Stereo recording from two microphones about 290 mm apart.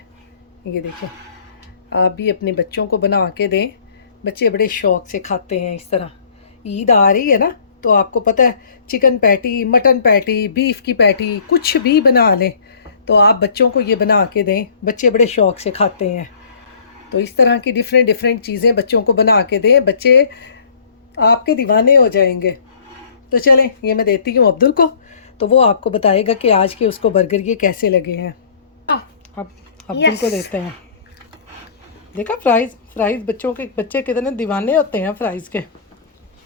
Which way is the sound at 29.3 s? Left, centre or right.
Centre.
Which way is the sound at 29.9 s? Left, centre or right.
Left.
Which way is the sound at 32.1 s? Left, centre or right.
Centre.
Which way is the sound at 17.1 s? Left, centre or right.
Left.